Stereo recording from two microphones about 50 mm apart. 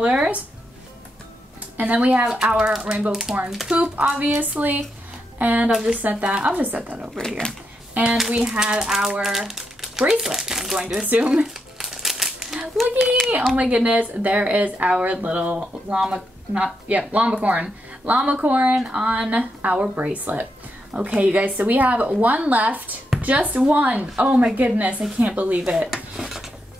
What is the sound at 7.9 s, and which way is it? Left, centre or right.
Speech, centre.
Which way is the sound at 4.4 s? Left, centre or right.
Right.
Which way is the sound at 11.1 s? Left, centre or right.
Right.